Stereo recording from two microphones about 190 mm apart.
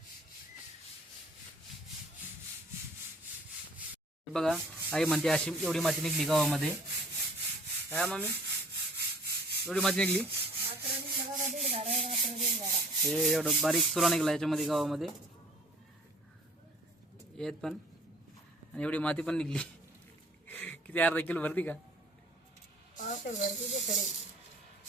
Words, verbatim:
बघा आई म्हणते अशी एवढी माती निघली गावामध्ये. काय मम्मी एवढी माती निघली? हे एवढं बारीक चुरा निघला याच्यामध्ये गावामध्ये येत पण. आणि एवढी माती पण निघली. किती अर्धा किलो भरती का?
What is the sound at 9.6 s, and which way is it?
Rub, centre (ahead or behind).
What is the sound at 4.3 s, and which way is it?
Rub, centre (ahead or behind).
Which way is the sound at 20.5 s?
5° left (ahead or behind).